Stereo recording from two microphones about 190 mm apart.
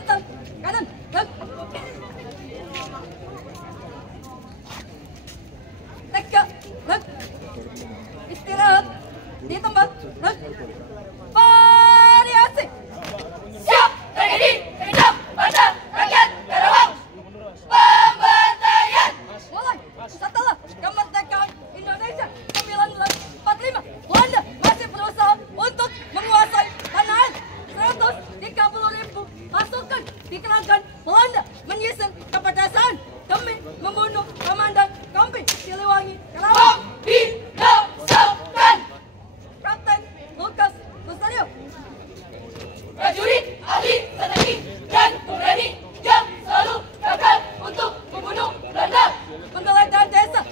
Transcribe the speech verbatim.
Kanan, dừng. Teka, dừng. Istirahat. Di tempat, dừng. Variasi. Siap, ready, siap, pada rakyat Karawang. Pembantaian. Mulai. Setelah kemerdekaan Indonesia seribu sembilan ratus empat puluh lima, Belanda masih berusaha untuk menguasai tanah air. seratus tiga puluh ribu pasukan dikerahkan Belanda menyisir ke pedesaan demi membunuh Komandan Kompi Siliwangi Karawang. Binasakan. Kapten Lukas Kusario. Prajurit ahli strategi dan pemberani yang selalu gagal untuk membunuh Belanda, menggeledah desa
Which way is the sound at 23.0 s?
65° left (ahead or behind).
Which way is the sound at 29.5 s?
65° left (ahead or behind).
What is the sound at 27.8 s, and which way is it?
Chatter, 65° left (ahead or behind).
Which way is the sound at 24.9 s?
65° left (ahead or behind).